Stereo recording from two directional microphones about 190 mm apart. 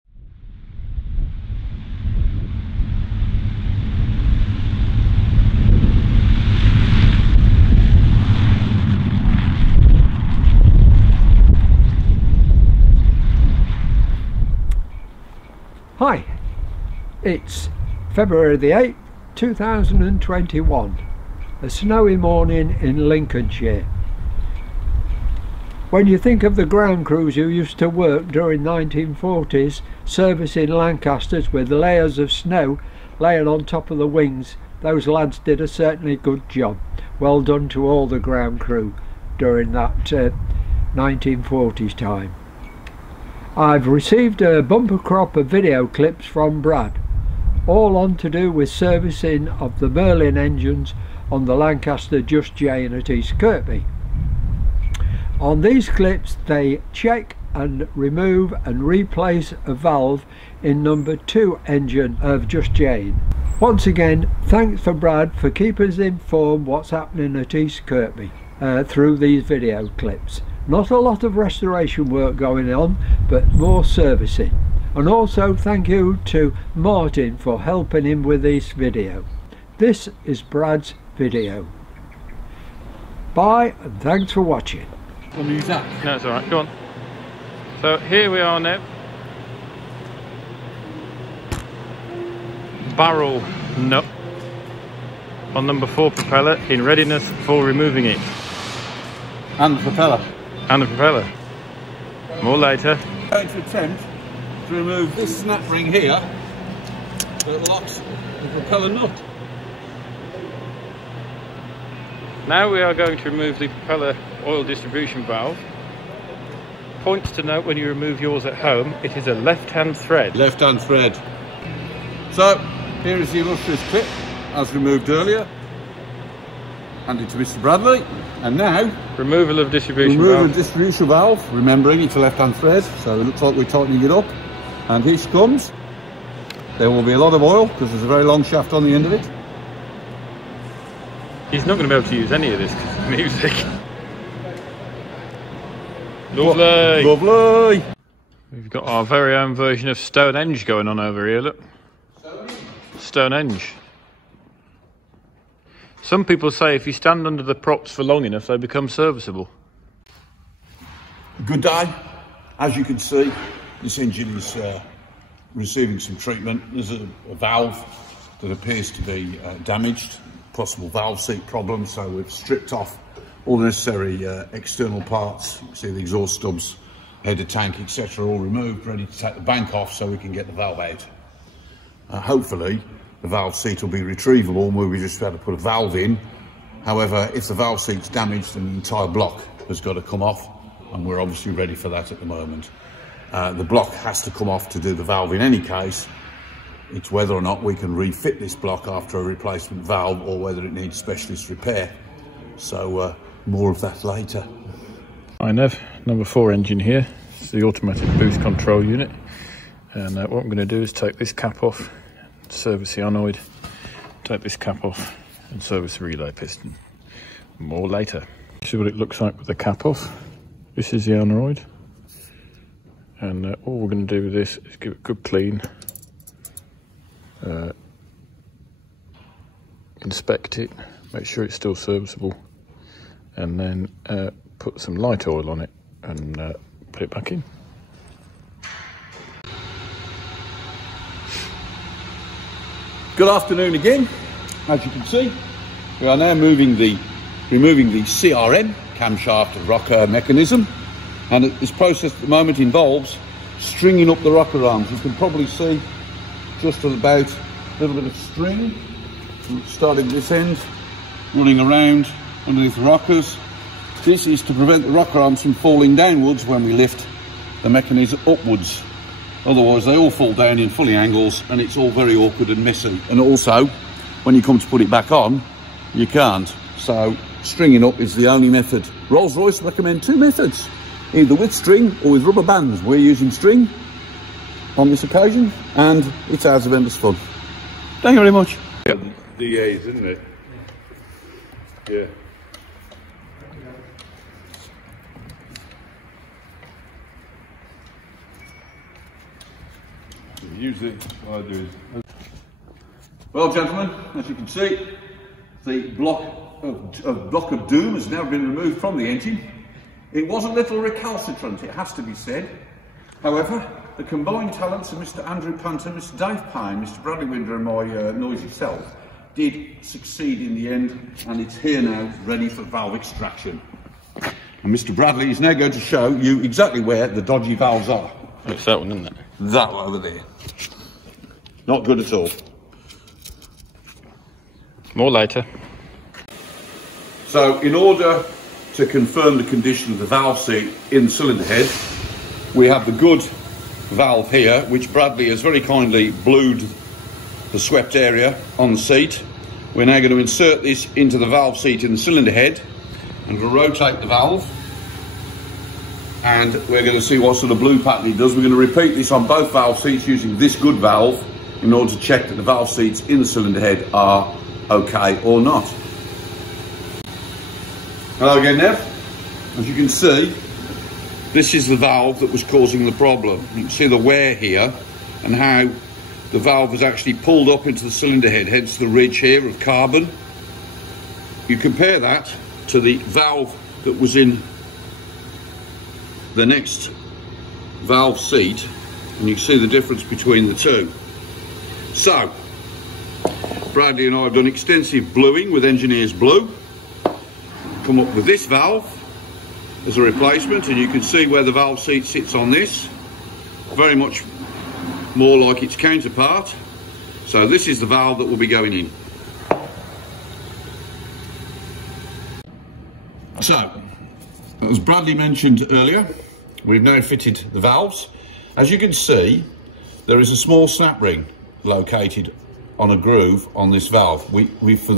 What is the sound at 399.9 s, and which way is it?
A man's voice, 45° left (ahead or behind).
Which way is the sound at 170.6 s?
15° left (ahead or behind).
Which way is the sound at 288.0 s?
Centre (ahead or behind).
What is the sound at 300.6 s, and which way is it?
A man's voice, 55° left (ahead or behind).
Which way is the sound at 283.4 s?
20° right (ahead or behind).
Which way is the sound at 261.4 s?
35° right (ahead or behind).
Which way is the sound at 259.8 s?
25° right (ahead or behind).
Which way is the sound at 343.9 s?
40° left (ahead or behind).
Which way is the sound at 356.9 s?
35° left (ahead or behind).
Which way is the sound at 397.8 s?
50° left (ahead or behind).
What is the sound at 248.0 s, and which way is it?
A man's voice, 35° left (ahead or behind).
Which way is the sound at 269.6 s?
30° right (ahead or behind).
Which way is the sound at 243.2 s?
10° left (ahead or behind).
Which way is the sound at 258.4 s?
25° right (ahead or behind).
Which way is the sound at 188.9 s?
15° left (ahead or behind).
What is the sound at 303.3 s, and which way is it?
A man's voice, 5° left (ahead or behind).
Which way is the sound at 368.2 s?
5° left (ahead or behind).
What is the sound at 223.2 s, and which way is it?
Speech, 10° left (ahead or behind).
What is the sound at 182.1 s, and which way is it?
Speech, 15° left (ahead or behind).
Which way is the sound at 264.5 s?
30° right (ahead or behind).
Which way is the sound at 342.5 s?
30° left (ahead or behind).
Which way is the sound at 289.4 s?
55° left (ahead or behind).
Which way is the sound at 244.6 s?
30° left (ahead or behind).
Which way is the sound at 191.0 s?
35° left (ahead or behind).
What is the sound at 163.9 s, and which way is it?
Speech, 30° left (ahead or behind).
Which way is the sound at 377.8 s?
50° left (ahead or behind).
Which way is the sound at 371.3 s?
50° left (ahead or behind).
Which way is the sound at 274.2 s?
5° left (ahead or behind).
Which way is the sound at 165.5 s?
35° left (ahead or behind).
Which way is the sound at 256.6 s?
20° left (ahead or behind).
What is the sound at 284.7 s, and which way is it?
Speech, 20° right (ahead or behind).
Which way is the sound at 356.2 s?
50° left (ahead or behind).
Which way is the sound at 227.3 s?
20° left (ahead or behind).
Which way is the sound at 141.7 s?
5° left (ahead or behind).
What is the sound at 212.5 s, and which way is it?
Speech, 15° left (ahead or behind).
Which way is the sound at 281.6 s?
25° right (ahead or behind).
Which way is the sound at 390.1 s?
45° left (ahead or behind).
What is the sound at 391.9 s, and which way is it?
Speech, 50° left (ahead or behind).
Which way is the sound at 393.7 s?
50° left (ahead or behind).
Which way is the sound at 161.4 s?
10° left (ahead or behind).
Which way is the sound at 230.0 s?
20° left (ahead or behind).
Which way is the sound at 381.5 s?
45° left (ahead or behind).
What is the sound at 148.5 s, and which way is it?
Speech, 5° left (ahead or behind).